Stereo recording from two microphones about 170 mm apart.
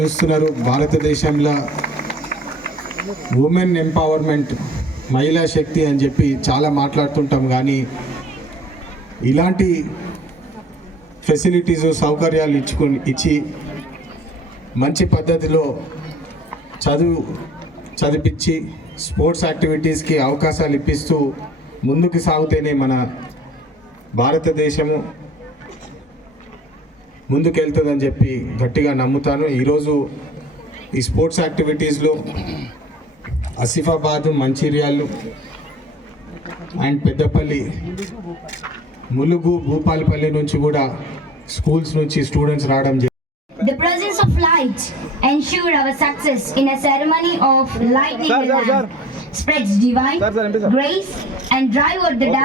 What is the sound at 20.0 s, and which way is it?
Speech, 75° left (ahead or behind).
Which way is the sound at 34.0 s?
85° left.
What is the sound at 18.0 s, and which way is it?
Speech, 75° left (ahead or behind).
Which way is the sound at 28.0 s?
75° left (ahead or behind).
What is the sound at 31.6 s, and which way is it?
Speech, 45° left (ahead or behind).